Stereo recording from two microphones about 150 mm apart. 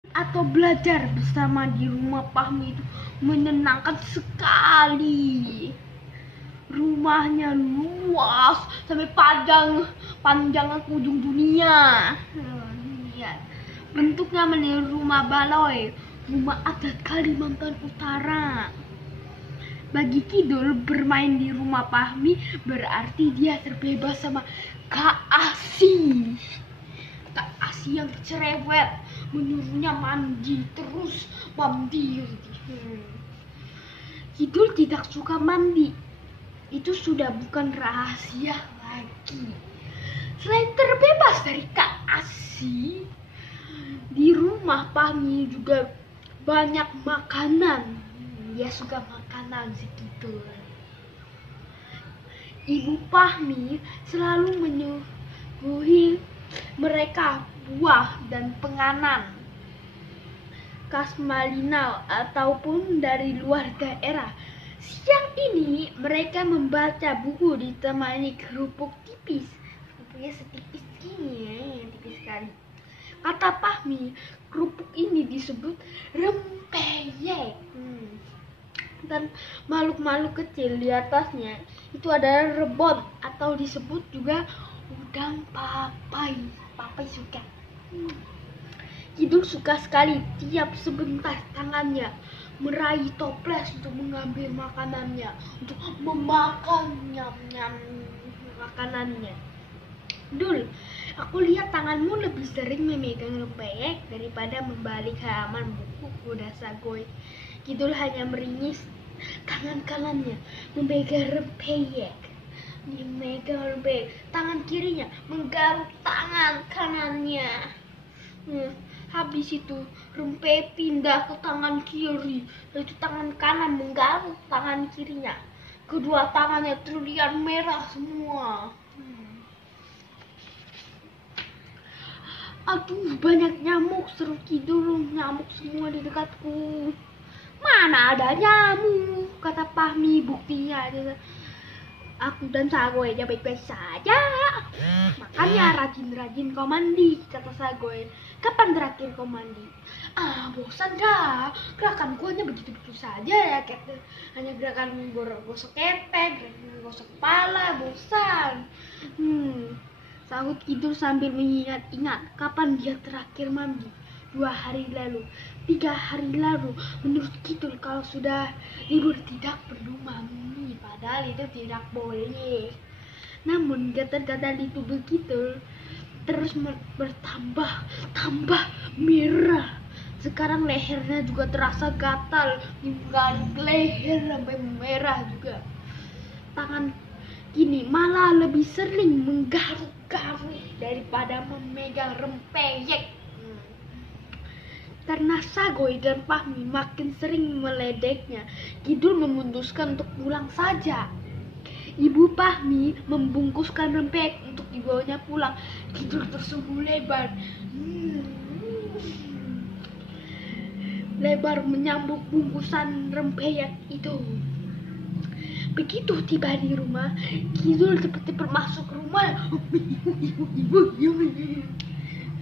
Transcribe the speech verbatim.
atau belajar bersama di rumah Fahmi itu menyenangkan sekali. Rumahnya luas sampai panjang panjang ke ujung dunia. Lihat, bentuknya meniru rumah baloi, rumah adat Kalimantan Utara. Bagi Kidul, bermain di rumah Fahmi berarti dia terbebas sama Kak Asi. Kak Asi yang cerewet, menyuruhnya mandi terus mandi. Hmm. Kidul tidak suka mandi. Itu sudah bukan rahasia lagi. Selain terbebas dari Kak Asi, di rumah Fahmi juga banyak makanan. Dia suka makanan si Kidul. Ibu Fahmi selalu menyuguhi mereka buah dan penganan khas Malinau ataupun dari luar daerah. Siang ini mereka membaca buku ditemani kerupuk tipis. Kerupuknya setipis ini ya, tipis sekali. Kata Fahmi, kerupuk ini disebut rempeyek. Hmm. Dan makhluk-makhluk kecil di atasnya itu adalah rebon atau disebut juga udang papai. Papai suka. Hmm. Kidul suka sekali tiap sebentar tangannya meraih toples untuk mengambil makanannya, untuk memakan nyam-nyam makanannya. Dul, aku lihat tanganmu lebih sering memegang rempeyek daripada membalik halaman buku kuda sagoy. Kidul hanya meringis tangan kanannya memegang rempeyek. Dia memegang rempeyek. Tangan kirinya menggaruk tangan kanannya. Hmm. Habis itu rempeyek pindah ke tangan kiri, yaitu tangan kanan menggaruk tangan kirinya. Kedua tangannya terlihat merah semua. Hmm. Aduh, banyak nyamuk, seru Kidul. Nyamuk semua di dekatku. Mana ada nyamuk, kata Fahmi. Buktinya ada. Aku dan Sagoy aja baik-baik saja. Makanya rajin-rajin kau mandi, kata Sagoy. Kapan terakhir kau mandi? Ah, bosan dah. Gerakanku hanya begitu-begitu saja ya, kata. Hanya gerakan gosok ketek, gerakan gosok kepala, bosan. Hmm, sahut Kidul sambil mengingat-ingat kapan dia terakhir mandi. Dua hari lalu, tiga hari lalu. Menurut Kidul kalau sudah libur tidak perlu mandi, padahal itu tidak boleh. Namun gatal-gatal di tubuh Kidul terus bertambah tambah merah. Sekarang lehernya juga terasa gatal, hingga leher sampai merah juga. Tangan kini malah lebih sering menggaruk-garuk daripada memegang rempeyek. Hmm. Karena Sagoy dan Fahmi makin sering meledeknya, Kidul memutuskan untuk pulang saja. Ibu Fahmi membungkuskan rempeyek untuk dibawanya pulang. Kidul tersenyum lebar. Hmm. Lebar menyambut bungkusan rempeyek itu. Begitu tiba di rumah, Kidul cepat-cepat masuk rumah.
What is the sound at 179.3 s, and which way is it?
A woman's voice, centre (ahead or behind).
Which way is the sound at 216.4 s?
5° right (ahead or behind).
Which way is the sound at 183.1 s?
20° right (ahead or behind).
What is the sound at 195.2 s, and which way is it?
A woman's voice, 10° right (ahead or behind).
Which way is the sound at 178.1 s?
5° right (ahead or behind).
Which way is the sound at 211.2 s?
5° right (ahead or behind).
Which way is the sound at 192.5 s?
25° right (ahead or behind).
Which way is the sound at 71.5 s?
15° right (ahead or behind).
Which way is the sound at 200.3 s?
15° right (ahead or behind).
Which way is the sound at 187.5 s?
5° right (ahead or behind).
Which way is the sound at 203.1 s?
5° right (ahead or behind).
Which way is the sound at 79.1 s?
10° right (ahead or behind).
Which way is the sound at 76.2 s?
25° right (ahead or behind).